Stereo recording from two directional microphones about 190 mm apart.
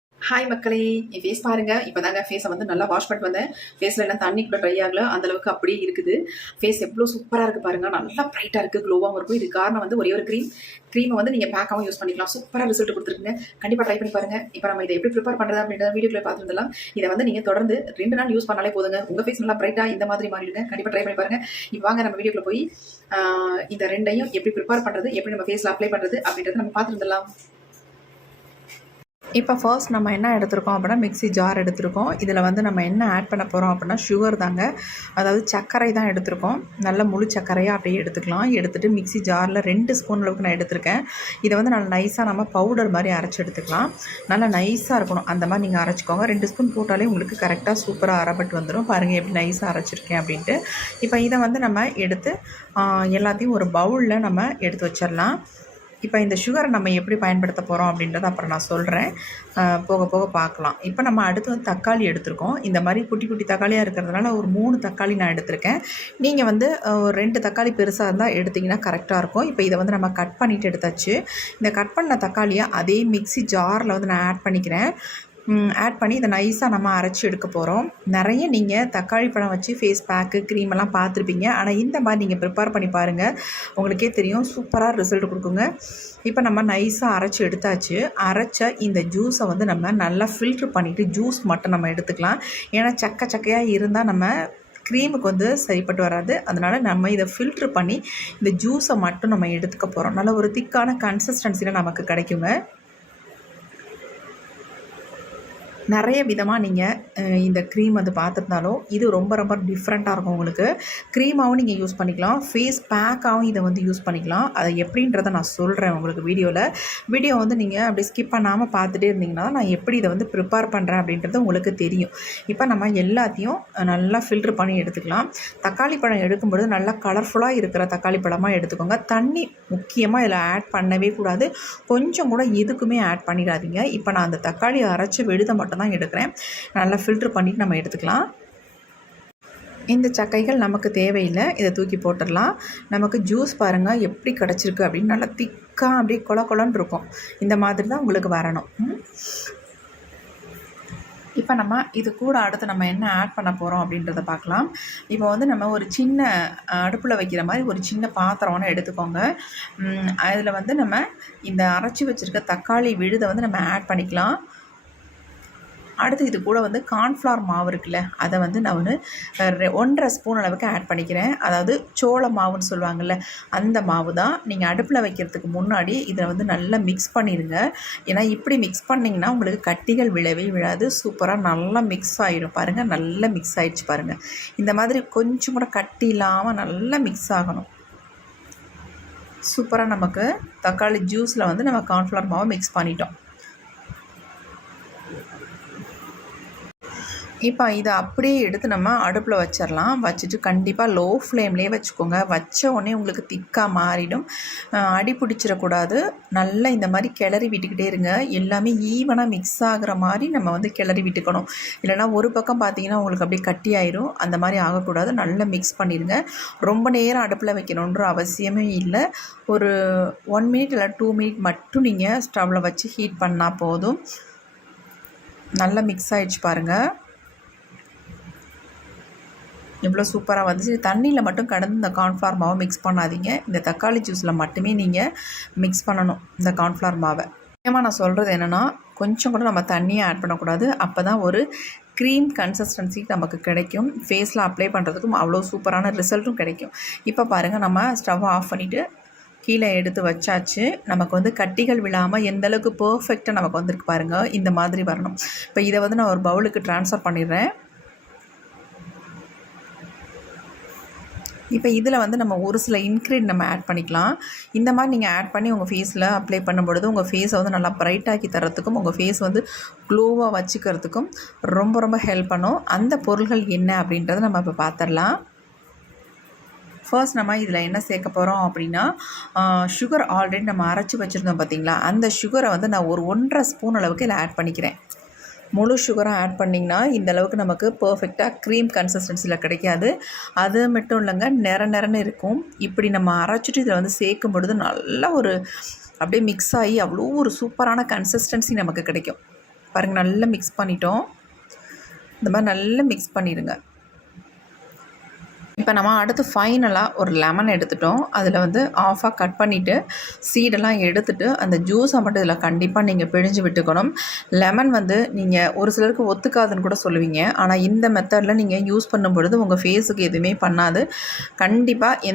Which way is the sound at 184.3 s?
20° left (ahead or behind).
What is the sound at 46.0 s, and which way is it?
A woman's voice, 10° left (ahead or behind).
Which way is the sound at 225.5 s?
15° left (ahead or behind).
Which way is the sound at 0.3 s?
5° right (ahead or behind).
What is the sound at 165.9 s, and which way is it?
A woman's voice, 10° left (ahead or behind).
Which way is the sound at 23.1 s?
5° right (ahead or behind).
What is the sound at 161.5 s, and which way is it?
A woman's voice, 15° left (ahead or behind).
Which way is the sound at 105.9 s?
10° left (ahead or behind).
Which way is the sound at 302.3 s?
15° left (ahead or behind).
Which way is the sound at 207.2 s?
15° left (ahead or behind).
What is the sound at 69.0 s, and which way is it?
Speech, 15° left (ahead or behind).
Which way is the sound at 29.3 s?
15° left (ahead or behind).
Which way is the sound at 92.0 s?
15° left (ahead or behind).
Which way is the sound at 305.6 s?
20° left (ahead or behind).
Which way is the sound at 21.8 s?
5° right (ahead or behind).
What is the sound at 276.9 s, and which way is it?
Speech, 10° left (ahead or behind).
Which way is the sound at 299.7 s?
10° left (ahead or behind).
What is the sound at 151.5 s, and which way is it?
Speech, 15° left (ahead or behind).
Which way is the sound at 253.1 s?
10° left (ahead or behind).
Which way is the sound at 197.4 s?
15° left (ahead or behind).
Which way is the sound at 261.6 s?
15° left (ahead or behind).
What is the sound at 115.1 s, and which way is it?
A woman's voice, 10° left (ahead or behind).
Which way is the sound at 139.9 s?
15° left (ahead or behind).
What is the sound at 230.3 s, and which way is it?
Speech, 15° left (ahead or behind).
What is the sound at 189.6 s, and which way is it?
Speech, 10° left (ahead or behind).